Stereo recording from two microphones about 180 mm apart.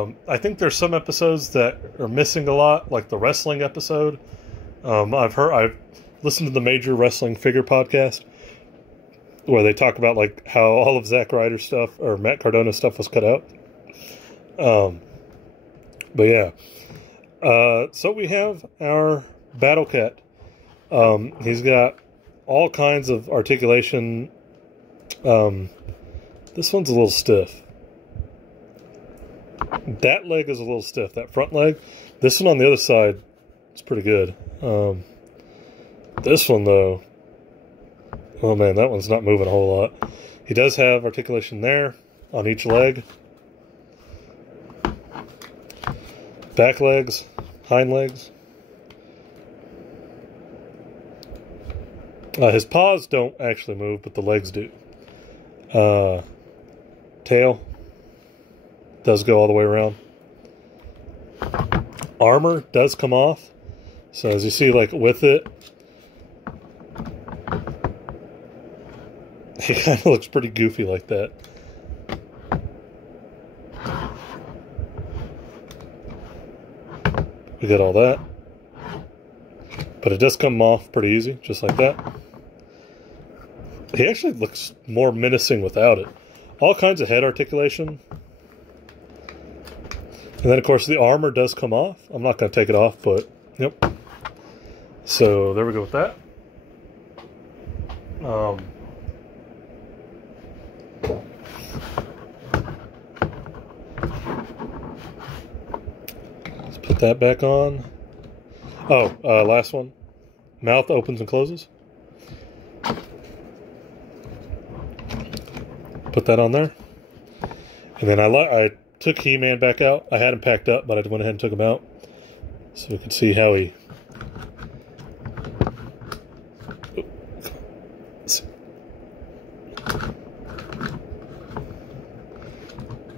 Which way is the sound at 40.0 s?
45° right (ahead or behind).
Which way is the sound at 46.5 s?
45° right (ahead or behind).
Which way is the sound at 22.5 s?
45° right (ahead or behind).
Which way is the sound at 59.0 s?
45° right (ahead or behind).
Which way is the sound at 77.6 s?
40° right (ahead or behind).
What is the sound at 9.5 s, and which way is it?
Speech, 45° right (ahead or behind).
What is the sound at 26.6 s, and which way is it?
Speech, 50° right (ahead or behind).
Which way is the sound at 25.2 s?
45° right (ahead or behind).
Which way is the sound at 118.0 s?
45° right (ahead or behind).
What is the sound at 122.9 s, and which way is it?
Speech, 45° right (ahead or behind).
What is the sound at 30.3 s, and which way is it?
Speech, 45° right (ahead or behind).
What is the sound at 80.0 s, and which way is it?
Speech, 40° right (ahead or behind).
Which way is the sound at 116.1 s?
40° right (ahead or behind).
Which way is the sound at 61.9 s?
50° right (ahead or behind).